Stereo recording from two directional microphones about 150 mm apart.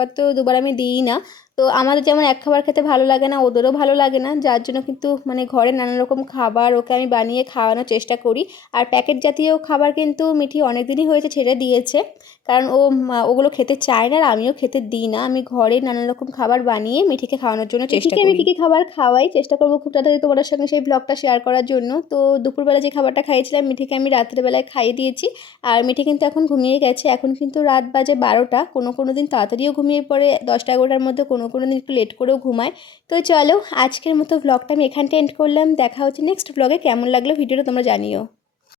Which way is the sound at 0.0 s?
30° left (ahead or behind).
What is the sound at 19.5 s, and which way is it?
A woman's voice, 35° left (ahead or behind).